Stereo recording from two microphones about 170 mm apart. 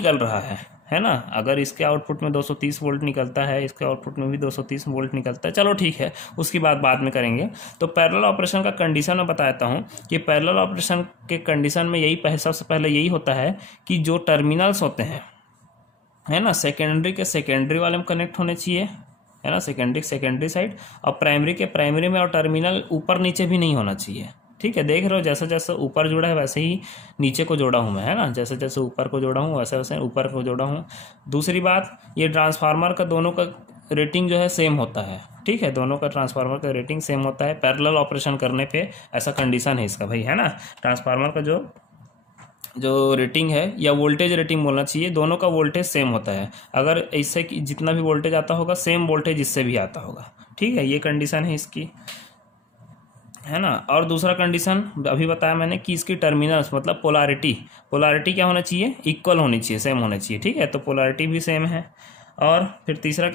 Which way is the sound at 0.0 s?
40° left (ahead or behind).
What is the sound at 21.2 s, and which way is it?
Speech, 40° left (ahead or behind).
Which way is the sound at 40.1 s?
60° left (ahead or behind).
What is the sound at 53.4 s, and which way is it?
Speech, 50° left (ahead or behind).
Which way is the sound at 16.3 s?
40° left (ahead or behind).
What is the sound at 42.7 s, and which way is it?
Speech, 35° left (ahead or behind).